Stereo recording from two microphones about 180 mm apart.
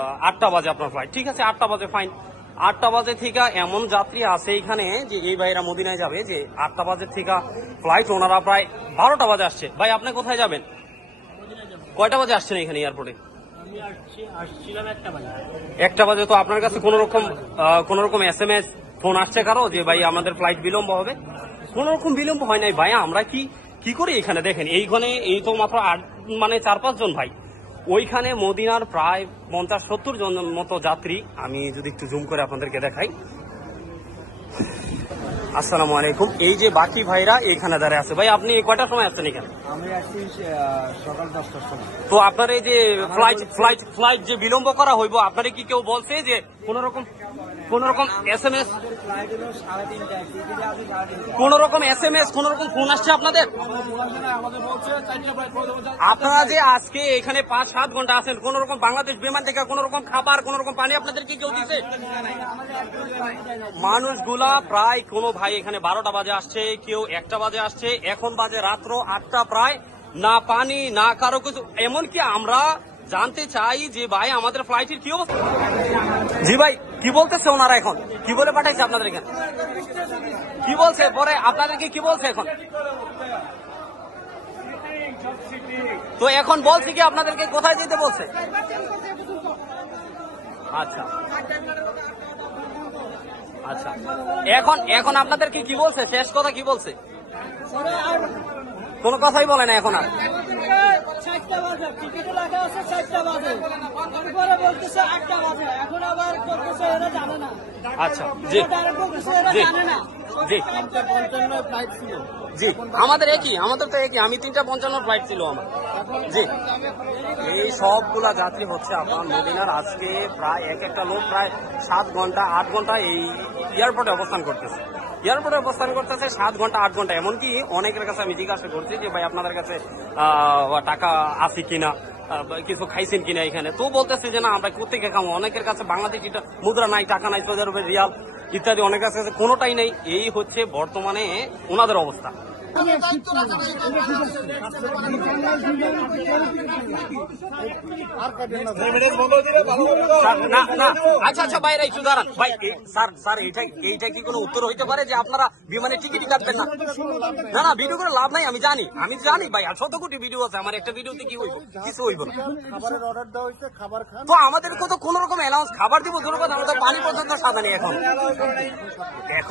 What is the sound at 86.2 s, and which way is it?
A man's voice, 5° right (ahead or behind).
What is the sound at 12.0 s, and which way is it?
A man's voice, centre (ahead or behind).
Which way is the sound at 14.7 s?
Centre (ahead or behind).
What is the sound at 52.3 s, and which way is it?
A man's voice, 25° right (ahead or behind).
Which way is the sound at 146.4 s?
65° left (ahead or behind).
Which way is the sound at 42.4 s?
10° right (ahead or behind).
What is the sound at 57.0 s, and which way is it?
A man's voice, centre (ahead or behind).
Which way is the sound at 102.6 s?
Centre (ahead or behind).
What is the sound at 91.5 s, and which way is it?
Speech, 75° right (ahead or behind).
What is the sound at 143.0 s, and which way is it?
Speech, 25° left (ahead or behind).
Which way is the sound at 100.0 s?
70° right (ahead or behind).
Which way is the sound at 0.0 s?
10° right (ahead or behind).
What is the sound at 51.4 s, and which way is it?
A man's voice, 10° right (ahead or behind).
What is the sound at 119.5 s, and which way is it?
A man's voice, 15° right (ahead or behind).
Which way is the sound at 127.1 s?
15° right (ahead or behind).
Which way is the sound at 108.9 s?
20° right (ahead or behind).